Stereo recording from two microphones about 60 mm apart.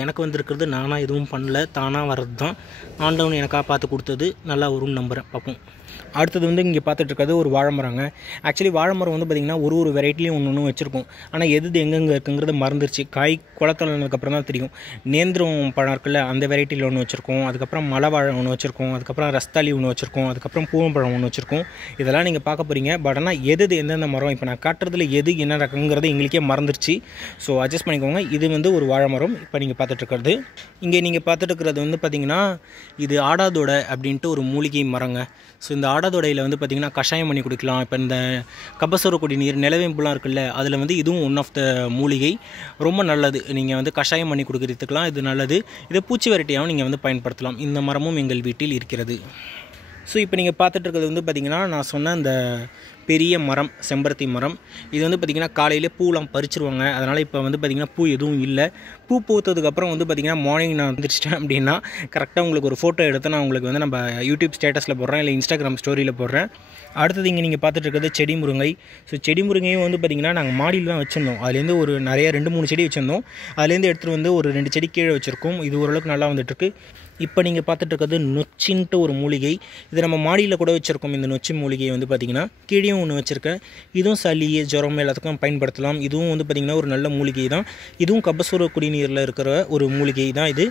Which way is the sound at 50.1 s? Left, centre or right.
Centre.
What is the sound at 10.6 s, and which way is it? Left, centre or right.
Speech, right.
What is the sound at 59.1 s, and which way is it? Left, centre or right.
Speech, right.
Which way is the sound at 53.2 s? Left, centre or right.
Right.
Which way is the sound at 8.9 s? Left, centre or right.
Right.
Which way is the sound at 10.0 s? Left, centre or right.
Right.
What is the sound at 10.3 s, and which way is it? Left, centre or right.
Speech, right.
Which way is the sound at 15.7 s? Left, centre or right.
Right.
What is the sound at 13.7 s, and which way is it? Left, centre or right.
Speech, right.